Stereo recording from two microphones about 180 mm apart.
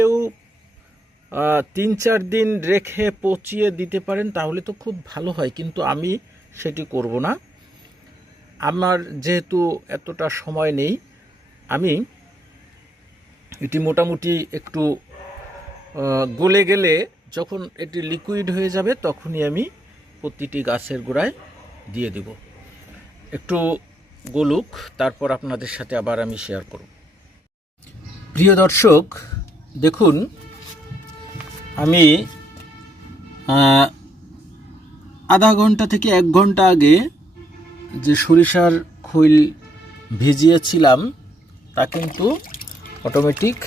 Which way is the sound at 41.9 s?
50° left (ahead or behind).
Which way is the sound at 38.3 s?
10° left (ahead or behind).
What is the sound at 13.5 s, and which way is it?
Speech, 15° right (ahead or behind).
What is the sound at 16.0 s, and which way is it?
Speech, 15° right (ahead or behind).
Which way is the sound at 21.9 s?
10° right (ahead or behind).